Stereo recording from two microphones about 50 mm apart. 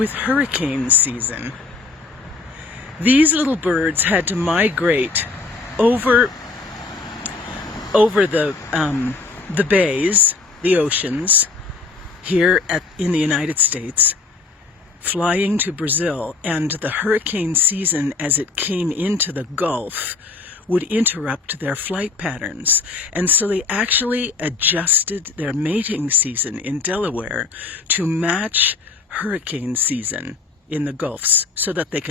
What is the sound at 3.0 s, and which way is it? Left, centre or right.
Speech, right.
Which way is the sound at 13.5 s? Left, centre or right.
Right.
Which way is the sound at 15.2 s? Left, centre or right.
Right.